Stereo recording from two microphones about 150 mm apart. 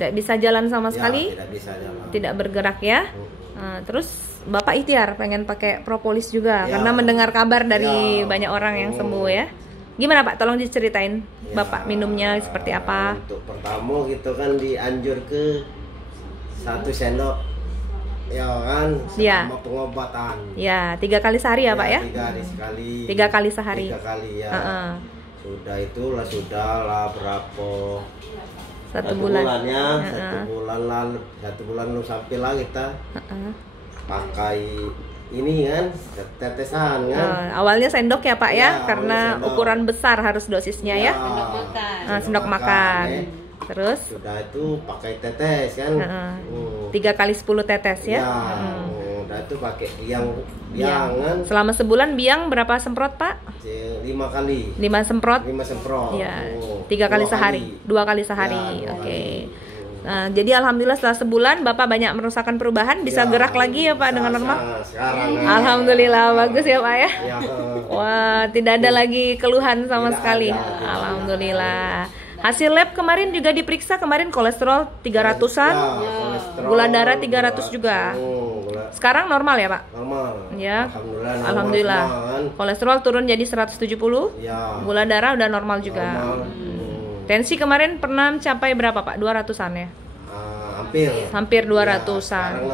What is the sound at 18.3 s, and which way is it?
A woman's voice, 20° right (ahead or behind).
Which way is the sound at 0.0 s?
15° right (ahead or behind).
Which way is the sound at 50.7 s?
10° right (ahead or behind).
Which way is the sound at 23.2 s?
15° right (ahead or behind).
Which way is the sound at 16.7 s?
20° right (ahead or behind).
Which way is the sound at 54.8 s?
10° right (ahead or behind).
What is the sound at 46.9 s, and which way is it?
A woman's voice, 15° right (ahead or behind).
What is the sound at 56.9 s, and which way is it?
A woman's voice, 10° right (ahead or behind).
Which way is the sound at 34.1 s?
20° right (ahead or behind).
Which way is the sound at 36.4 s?
20° right (ahead or behind).